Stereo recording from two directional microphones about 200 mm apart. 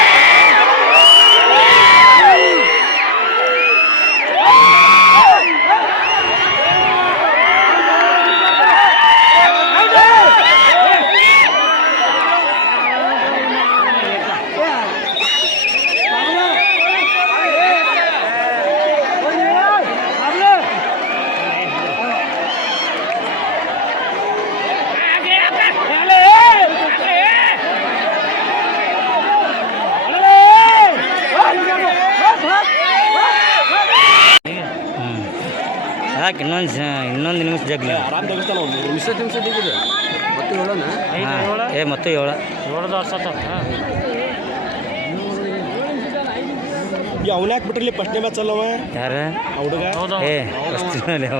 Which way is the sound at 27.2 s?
50° right (ahead or behind).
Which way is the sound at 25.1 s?
50° right (ahead or behind).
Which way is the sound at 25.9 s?
25° left (ahead or behind).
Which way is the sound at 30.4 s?
25° left (ahead or behind).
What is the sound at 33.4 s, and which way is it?
Crowd, 55° right (ahead or behind).